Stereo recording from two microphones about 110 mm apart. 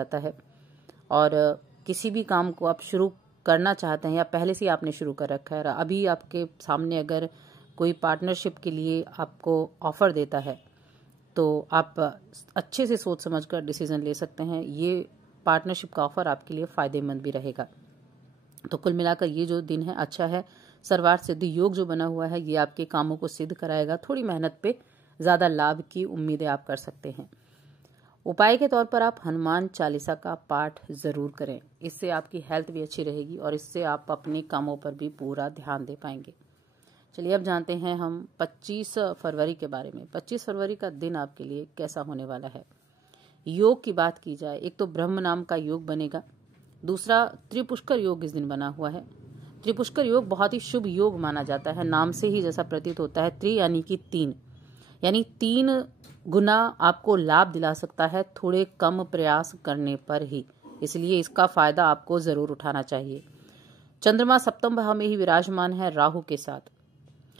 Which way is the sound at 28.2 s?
25° right (ahead or behind).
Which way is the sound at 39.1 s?
30° right (ahead or behind).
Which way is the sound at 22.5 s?
30° right (ahead or behind).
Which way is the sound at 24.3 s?
20° right (ahead or behind).